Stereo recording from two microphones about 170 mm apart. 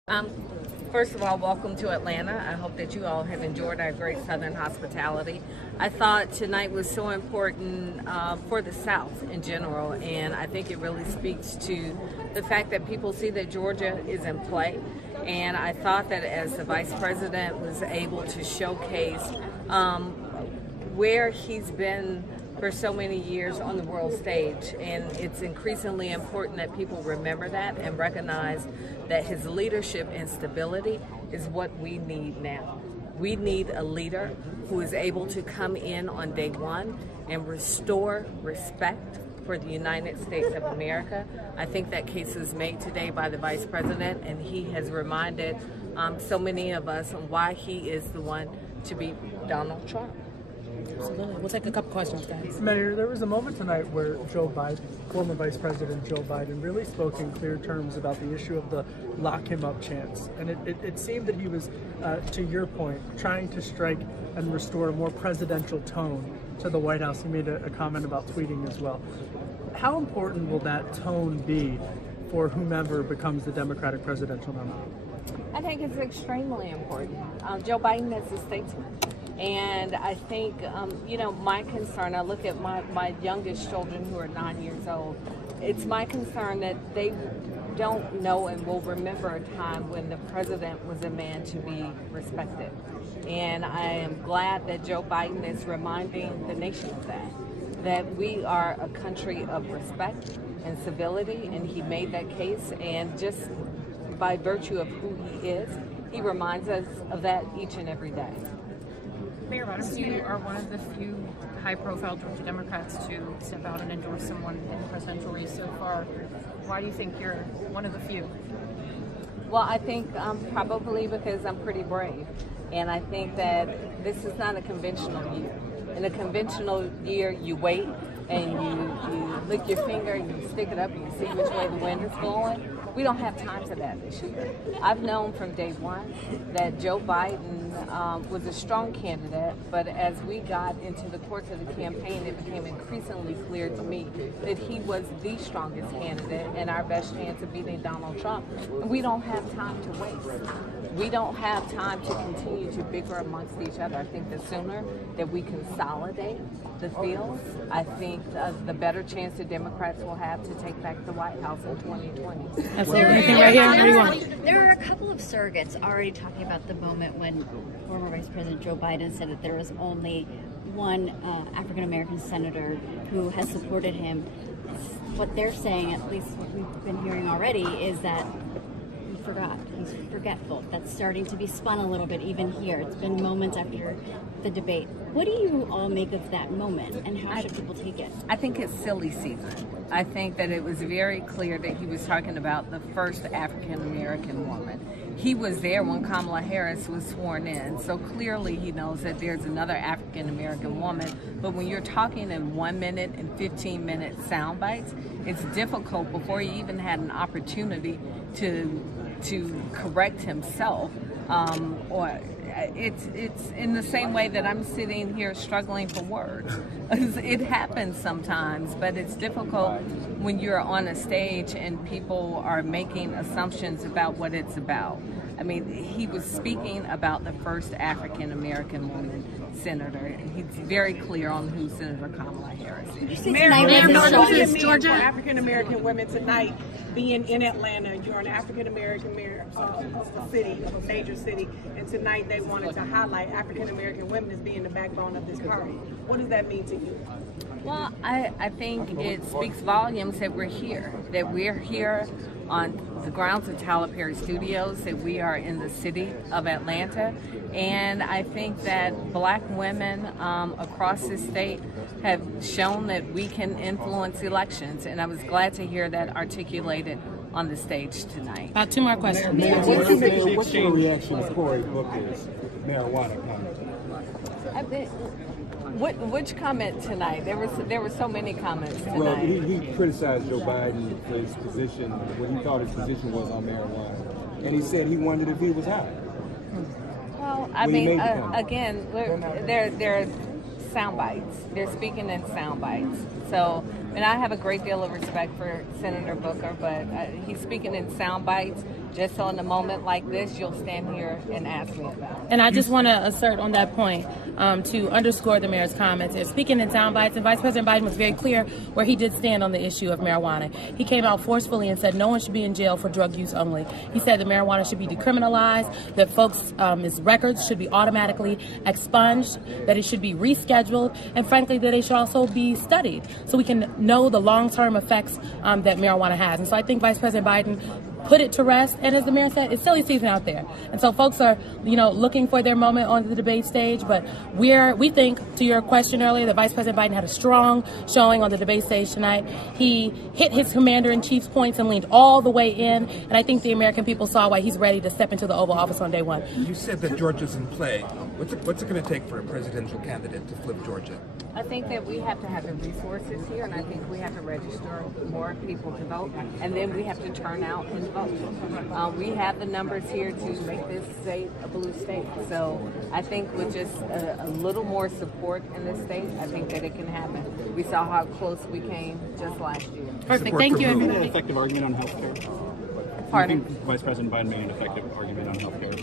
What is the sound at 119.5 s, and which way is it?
A woman's voice, 5° right (ahead or behind).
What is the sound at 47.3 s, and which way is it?
Speech, 10° right (ahead or behind).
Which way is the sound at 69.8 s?
10° left (ahead or behind).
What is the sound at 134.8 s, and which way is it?
A woman's voice, 5° right (ahead or behind).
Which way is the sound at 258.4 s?
5° right (ahead or behind).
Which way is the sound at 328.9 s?
30° right (ahead or behind).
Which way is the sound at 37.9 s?
5° right (ahead or behind).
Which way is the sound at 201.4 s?
5° right (ahead or behind).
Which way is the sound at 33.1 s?
5° right (ahead or behind).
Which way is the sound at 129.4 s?
5° right (ahead or behind).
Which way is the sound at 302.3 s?
35° right (ahead or behind).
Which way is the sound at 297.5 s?
Centre (ahead or behind).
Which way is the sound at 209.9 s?
5° right (ahead or behind).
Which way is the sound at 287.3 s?
Centre (ahead or behind).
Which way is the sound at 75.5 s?
15° right (ahead or behind).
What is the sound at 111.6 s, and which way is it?
Speech, 10° left (ahead or behind).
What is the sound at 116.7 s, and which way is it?
Speech, 15° left (ahead or behind).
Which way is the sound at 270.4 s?
35° left (ahead or behind).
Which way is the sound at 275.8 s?
5° right (ahead or behind).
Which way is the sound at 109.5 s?
15° left (ahead or behind).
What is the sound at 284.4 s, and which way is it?
A man's voice, 30° left (ahead or behind).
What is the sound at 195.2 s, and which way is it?
Speech, 5° right (ahead or behind).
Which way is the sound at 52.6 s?
20° left (ahead or behind).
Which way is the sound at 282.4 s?
30° left (ahead or behind).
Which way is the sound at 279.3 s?
30° left (ahead or behind).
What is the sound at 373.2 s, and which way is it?
A man's voice, 45° left (ahead or behind).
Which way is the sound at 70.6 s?
15° left (ahead or behind).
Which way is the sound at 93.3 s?
5° right (ahead or behind).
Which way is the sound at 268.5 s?
40° right (ahead or behind).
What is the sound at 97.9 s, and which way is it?
A woman's voice, 5° right (ahead or behind).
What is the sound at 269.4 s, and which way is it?
Speech, 45° left (ahead or behind).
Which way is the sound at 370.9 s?
45° left (ahead or behind).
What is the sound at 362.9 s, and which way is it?
Speech, 10° right (ahead or behind).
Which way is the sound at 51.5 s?
35° right (ahead or behind).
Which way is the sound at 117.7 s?
15° left (ahead or behind).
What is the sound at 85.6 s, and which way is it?
Speech, 5° right (ahead or behind).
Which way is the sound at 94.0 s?
5° right (ahead or behind).